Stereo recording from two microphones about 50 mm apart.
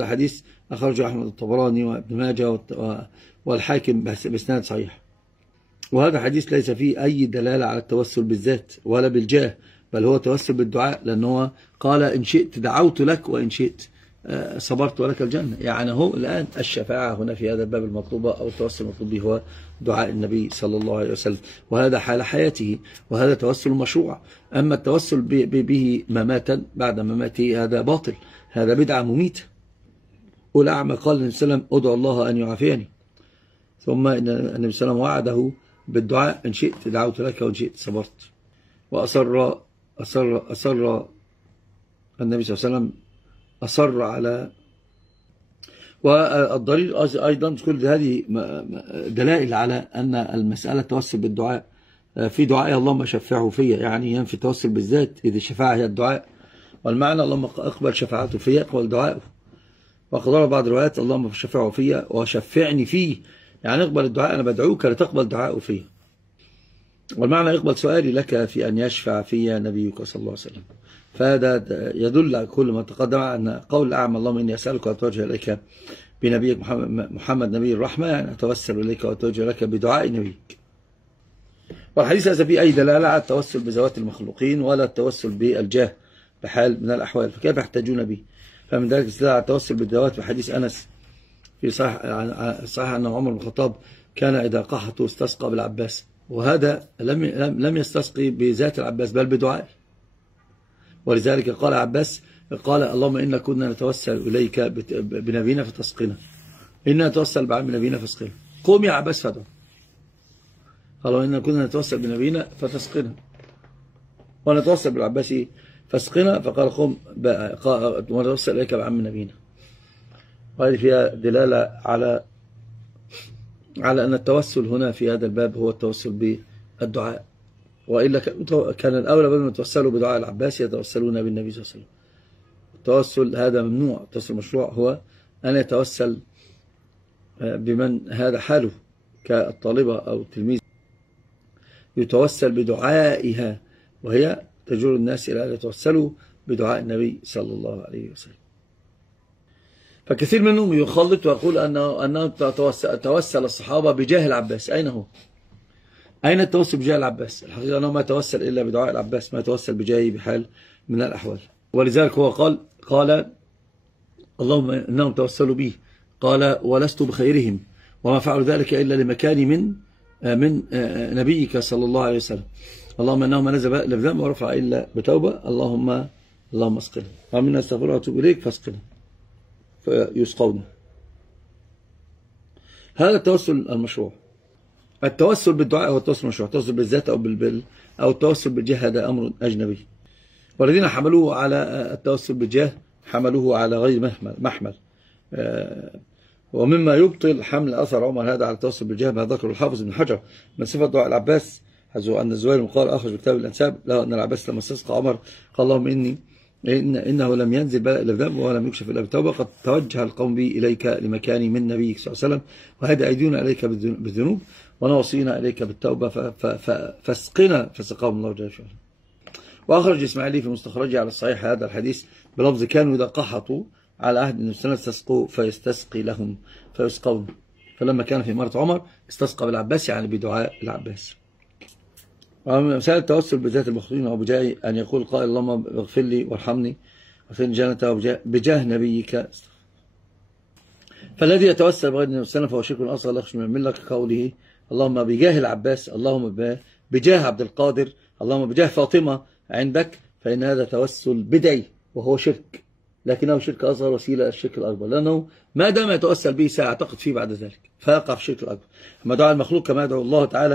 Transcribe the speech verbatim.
الحديث أخرجه أحمد الطبراني وابن ماجه والحاكم بإسناد صحيح. وهذا حديث ليس فيه أي دلالة على التوسل بالذات ولا بالجاه، بل هو توسل بالدعاء، لأنه قال إن شئت دعوت لك وإن شئت صبرت ولك الجنة. يعني هو الآن الشفاعة هنا في هذا الباب المطلوبة أو التوسل المطلوب به هو دعاء النبي صلى الله عليه وسلم، وهذا حال حياته، وهذا توسل مشروع. أما التوسل به مماتا بعد مماته هذا باطل، هذا بدعة مميتة. والأعمى قال النبي صلى الله عليه وسلم ادعو الله أن يعافيني، ثم النبي صلى الله عليه وسلم وعده بالدعاء إن شئت دعوت لك وإن شئت صبرت. وأصر أصر أصر النبي صلى الله عليه وسلم أصر على. والضرير أيضا كل هذه دلائل على أن المسألة التوسل بالدعاء في دعاء اللهم شفعه فيا، يعني ينفي التوسل بالذات إذا الشفاعة هي الدعاء، والمعنى اللهم اقبل شفاعته فيا اقبل دعائه. وقال بعض الروايات اللهم شفعه فيا وشفعني فيه، يعني اقبل الدعاء، أنا بدعوك لتقبل دعائه فيه. والمعنى يقبل سؤالي لك في أن يشفع فيا نبيك صلى الله عليه وسلم. فهذا يدل على كل ما تقدم أن قول الأعمى اللهم إني أسألك وأتوجه إليك بنبيك محمد, محمد نبي الرحمة، يعني أتوسل إليك وأتوجه لك بدعاء نبيك. والحديث هذا فيه أي دلالة على التوسل بذوات المخلوقين ولا التوسل بالجاه بحال من الأحوال، فكيف يحتاجون به؟ فمن ذلك استدل على التوسل بالذوات بحديث أنس في صحيح صحيح أن عمر بن الخطاب كان إذا قحط استسقى بالعباس، وهذا لم لم يستسقي بذات العباس بل بدعائه. ولذلك قال عباس قال اللهم إنا كنا نتوسل إليك بنبينا فتسقنا، إنا نتوسل بعم نبينا فاسقنا. قوم يا عباس فادعوا. قالوا إنا كنا نتوسل بنبينا فتسقنا ونتوسل بالعباس فاسقنا، فقال قوم ونتوسل إليك بعم نبينا. وهذه فيها دلالة على على أن التوسل هنا في هذا الباب هو التوسل بالدعاء، وإلا كان الأولى بدل ما يتوسلوا بدعاء العباس يتوسلون بالنبي صلى الله عليه وسلم. التوسل هذا ممنوع، التوسل المشروع هو أن يتوسل بمن هذا حاله كالطالبة أو التلميذ، يتوسل بدعائها، وهي تجر الناس إلى أن يتوسلوا بدعاء النبي صلى الله عليه وسلم. فكثير منهم يخلط ويقول أنه, أنه توسل الصحابة بجاه العباس. أين هو؟ أين التوسل بجاه العباس؟ الحقيقة أنه ما توسل إلا بدعاء العباس، ما توسل بجاهه بحال من الأحوال. ولذلك هو قال قال اللهم إنهم توسلوا به، قال ولست بخيرهم وما فعلوا ذلك إلا لمكاني من من نبيك صلى الله عليه وسلم. اللهم إنهم نزل بذنب ورفع إلا بتوبة، اللهم اللهم اسقنا ومنا استغفر واتوب إليك فاسقنا فيسقون. هذا التوسل المشروع. التوسل بالدعاء هو التوسل المشروع، التوسل بالذات أو بالبل أو التوسل بالجاه هذا أمر أجنبي. والذين حملوه على التوسل بالجاه حملوه على غير محمل, محمل. ومما يبطل حمل أثر عمر هذا على التوسل بالجاه ما ذكر الحافظ بن حجر من صفة دعاء العباس، حيث أن الزبير قال أخرج بكتاب الأنساب له أن العباس لما استسقى عمر قال اللهم إني إن إنه لم ينزل بلاء إلا بذنب ولم يكشف إلا بتوبة، قد توجه القوم بي إليك لمكاني من نبيك صلى الله عليه وسلم، وهذا أيدينا إليك بالذنوب ونوصينا إليك بالتوبة فاسقنا فسقاهم الله جل وعلا. وأخرج إسماعيلي في مستخرجه على الصحيح هذا الحديث بلفظ كانوا إذا قحطوا على عهد النبي صلى الله عليه وسلم استسقوا فيستسقي لهم فيسقون. فلما كان في مرة عمر استسقى بالعباس يعني بدعاء العباس. ومن أمثال التوسل بذات المخلوقين وبجاه أن يقول قائل اللهم اغفر لي وارحمني وادخلني الجنة بجاه نبيك. فالذي يتوسل بغير النبي صلى الله عليه وسلم فهو شرك أصغر لا يخرج من الملة، كقوله اللهم بجاه العباس، اللهم بجاه عبد القادر، اللهم بجاه فاطمة عندك، فإن هذا توسل بدعي وهو شرك، لكنه شرك أصغر وسيلة الشرك الأكبر، لأنه ما دام يتوسل به سيعتقد فيه بعد ذلك فيقع في الشرك الأكبر. أما دعاء المخلوق كما يدعو الله تعالى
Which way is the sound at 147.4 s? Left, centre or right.
Right.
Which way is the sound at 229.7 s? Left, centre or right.
Centre.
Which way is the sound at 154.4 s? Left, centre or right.
Centre.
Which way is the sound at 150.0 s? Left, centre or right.
Right.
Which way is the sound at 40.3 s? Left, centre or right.
Right.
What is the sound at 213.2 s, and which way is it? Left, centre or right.
A man's voice, right.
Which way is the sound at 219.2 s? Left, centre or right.
Right.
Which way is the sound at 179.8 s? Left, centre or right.
Right.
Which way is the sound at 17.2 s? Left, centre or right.
Centre.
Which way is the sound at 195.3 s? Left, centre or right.
Right.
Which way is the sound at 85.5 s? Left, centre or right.
Right.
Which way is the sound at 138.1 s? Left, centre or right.
Right.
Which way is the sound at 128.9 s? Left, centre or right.
Centre.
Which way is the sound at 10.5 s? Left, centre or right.
Right.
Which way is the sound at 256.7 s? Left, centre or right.
Right.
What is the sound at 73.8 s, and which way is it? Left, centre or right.
Speech, centre.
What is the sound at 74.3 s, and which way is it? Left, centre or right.
Speech, right.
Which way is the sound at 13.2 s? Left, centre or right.
Centre.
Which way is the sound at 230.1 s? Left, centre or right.
Right.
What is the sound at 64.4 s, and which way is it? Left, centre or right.
Speech, right.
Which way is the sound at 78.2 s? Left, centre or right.
Right.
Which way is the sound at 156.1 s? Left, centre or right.
Right.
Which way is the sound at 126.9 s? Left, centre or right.
Centre.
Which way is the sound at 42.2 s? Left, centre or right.
Right.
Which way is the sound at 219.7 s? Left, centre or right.
Right.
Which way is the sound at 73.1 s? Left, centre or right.
Centre.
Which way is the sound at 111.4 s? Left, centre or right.
Right.